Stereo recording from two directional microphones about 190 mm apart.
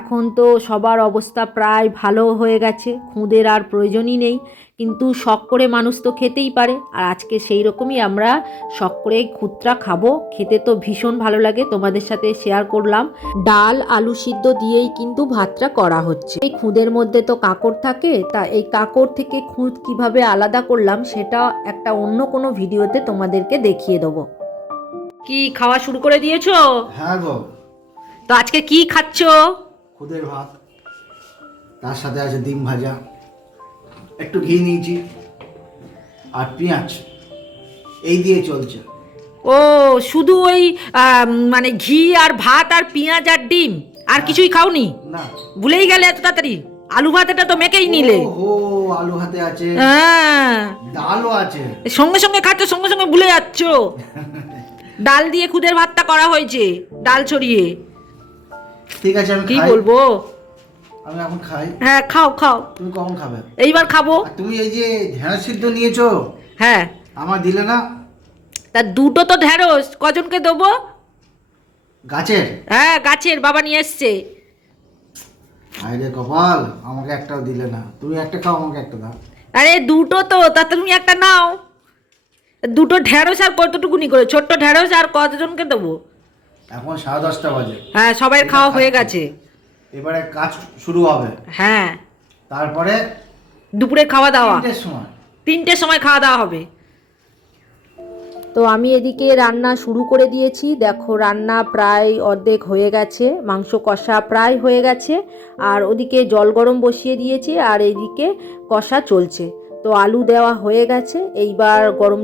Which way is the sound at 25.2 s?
5° left (ahead or behind).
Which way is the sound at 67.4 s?
20° right (ahead or behind).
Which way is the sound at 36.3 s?
25° right (ahead or behind).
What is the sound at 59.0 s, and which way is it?
Speech, 20° right (ahead or behind).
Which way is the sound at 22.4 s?
15° left (ahead or behind).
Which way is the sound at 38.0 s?
25° right (ahead or behind).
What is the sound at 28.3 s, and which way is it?
Speech, 5° left (ahead or behind).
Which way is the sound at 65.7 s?
15° right (ahead or behind).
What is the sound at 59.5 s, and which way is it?
A woman's voice, centre (ahead or behind).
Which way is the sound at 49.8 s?
Centre (ahead or behind).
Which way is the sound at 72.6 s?
Centre (ahead or behind).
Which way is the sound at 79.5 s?
5° left (ahead or behind).